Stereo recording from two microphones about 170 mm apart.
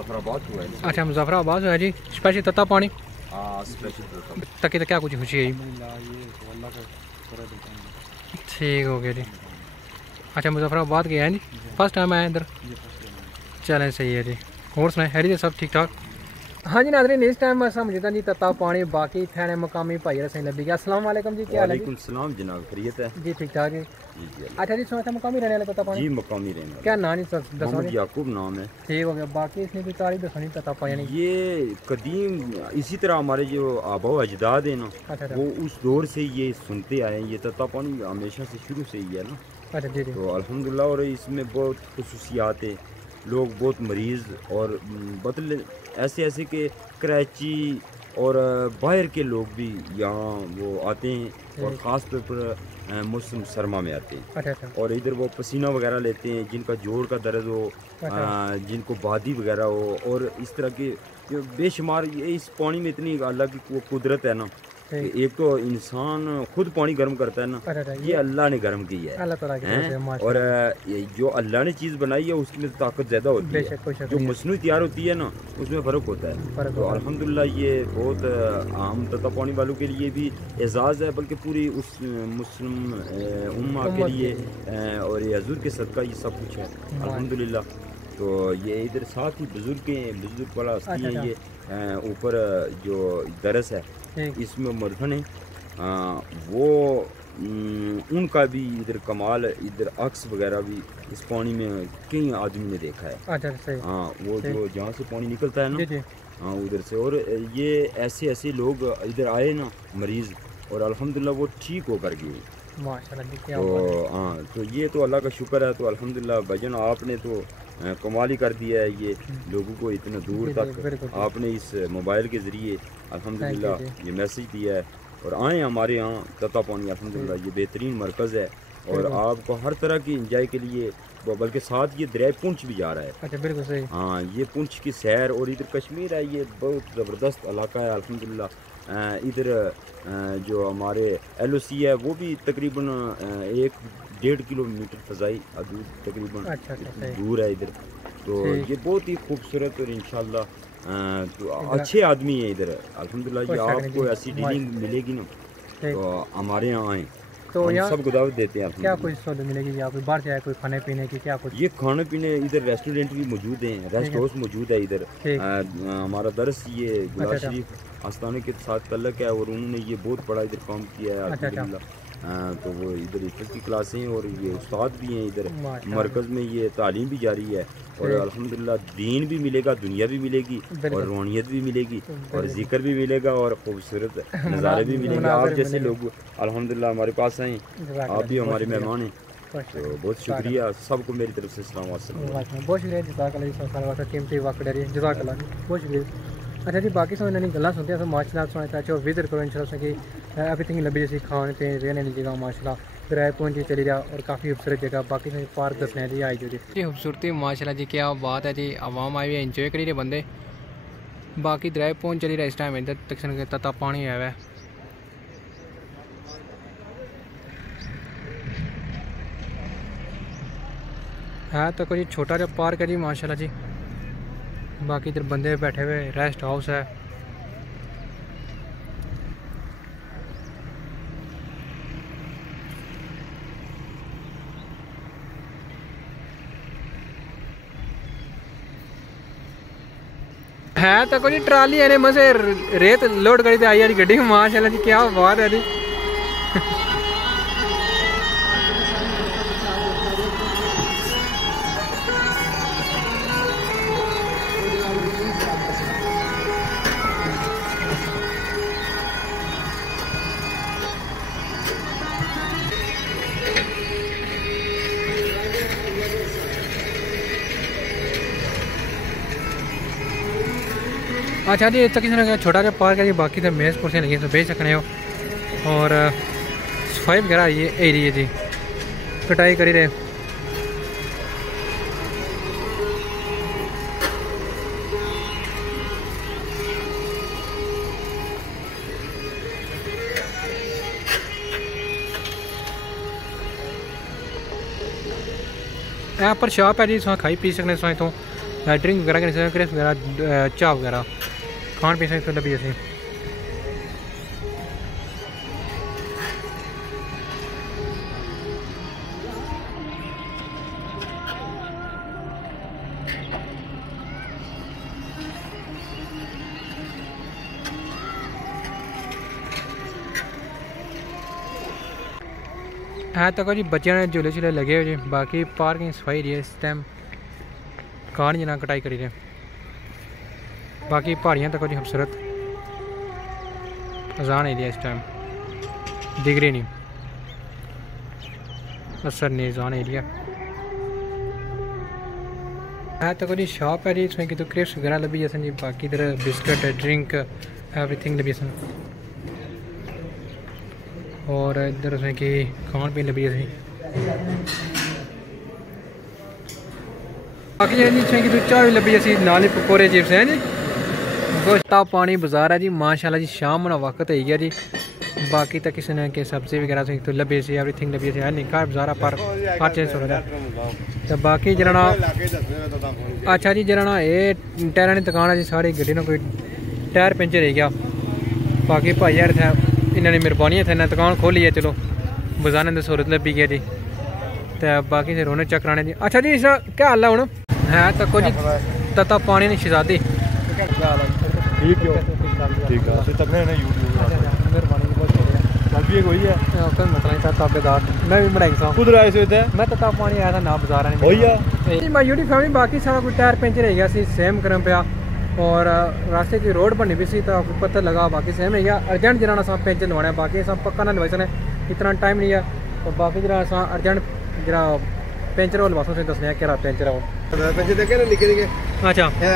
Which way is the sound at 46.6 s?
40° right (ahead or behind).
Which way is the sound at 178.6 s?
40° right (ahead or behind).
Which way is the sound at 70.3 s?
35° right (ahead or behind).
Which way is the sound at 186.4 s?
40° right (ahead or behind).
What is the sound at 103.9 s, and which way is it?
Speech, 40° right (ahead or behind).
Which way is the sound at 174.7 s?
40° right (ahead or behind).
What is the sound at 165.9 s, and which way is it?
Speech, 40° right (ahead or behind).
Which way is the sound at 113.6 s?
40° right (ahead or behind).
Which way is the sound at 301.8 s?
15° right (ahead or behind).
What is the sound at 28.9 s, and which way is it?
Speech, 10° right (ahead or behind).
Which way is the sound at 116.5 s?
40° right (ahead or behind).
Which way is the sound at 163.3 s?
40° right (ahead or behind).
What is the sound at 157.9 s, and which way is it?
Speech, 40° right (ahead or behind).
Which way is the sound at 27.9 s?
30° right (ahead or behind).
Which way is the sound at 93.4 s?
35° right (ahead or behind).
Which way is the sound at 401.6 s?
15° right (ahead or behind).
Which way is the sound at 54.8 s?
35° right (ahead or behind).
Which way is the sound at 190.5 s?
40° right (ahead or behind).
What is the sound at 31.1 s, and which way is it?
Speech, 45° right (ahead or behind).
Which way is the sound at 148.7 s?
40° right (ahead or behind).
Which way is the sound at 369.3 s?
40° left (ahead or behind).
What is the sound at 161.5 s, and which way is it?
Speech, 45° right (ahead or behind).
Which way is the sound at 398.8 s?
65° right (ahead or behind).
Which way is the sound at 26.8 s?
10° right (ahead or behind).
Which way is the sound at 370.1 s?
40° left (ahead or behind).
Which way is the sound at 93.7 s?
15° right (ahead or behind).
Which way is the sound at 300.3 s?
Centre (ahead or behind).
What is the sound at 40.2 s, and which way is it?
Speech, 35° right (ahead or behind).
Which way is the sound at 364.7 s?
65° left (ahead or behind).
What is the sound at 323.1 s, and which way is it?
Speech, centre (ahead or behind).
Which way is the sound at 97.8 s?
40° right (ahead or behind).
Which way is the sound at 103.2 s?
10° right (ahead or behind).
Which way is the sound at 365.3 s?
Centre (ahead or behind).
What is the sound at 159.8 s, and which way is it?
Speech, 15° right (ahead or behind).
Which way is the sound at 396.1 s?
15° right (ahead or behind).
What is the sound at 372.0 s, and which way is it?
Speech, 60° left (ahead or behind).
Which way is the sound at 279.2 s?
15° right (ahead or behind).